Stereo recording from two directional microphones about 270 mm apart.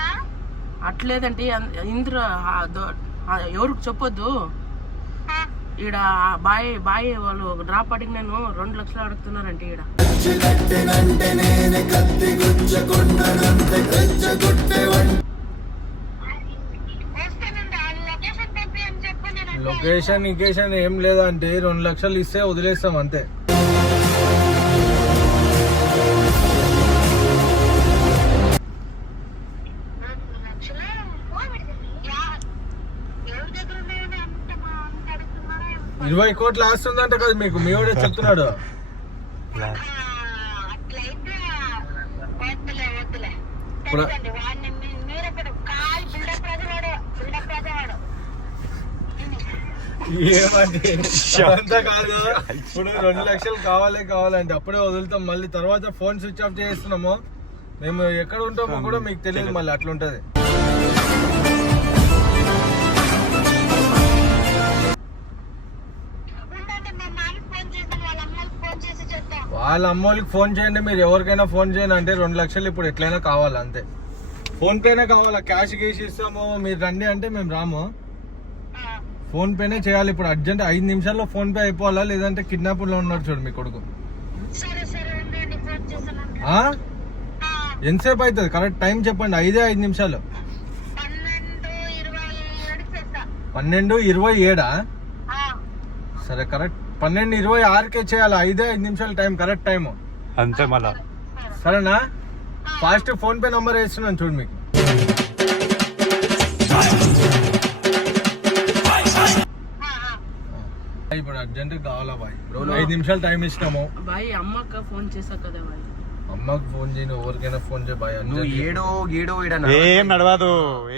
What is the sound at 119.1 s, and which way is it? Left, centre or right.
Speech, centre.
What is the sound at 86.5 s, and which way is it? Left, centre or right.
Speech, centre.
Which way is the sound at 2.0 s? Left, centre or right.
Centre.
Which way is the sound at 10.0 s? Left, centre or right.
Centre.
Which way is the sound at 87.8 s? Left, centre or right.
Centre.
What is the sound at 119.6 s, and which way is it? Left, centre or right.
Speech, right.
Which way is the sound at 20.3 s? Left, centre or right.
Left.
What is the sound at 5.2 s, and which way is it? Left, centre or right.
Vehicle, centre.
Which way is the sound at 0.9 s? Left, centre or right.
Centre.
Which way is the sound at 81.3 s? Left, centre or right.
Centre.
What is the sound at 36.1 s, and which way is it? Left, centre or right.
Speech, centre.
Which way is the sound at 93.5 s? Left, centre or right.
Centre.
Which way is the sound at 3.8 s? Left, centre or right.
Centre.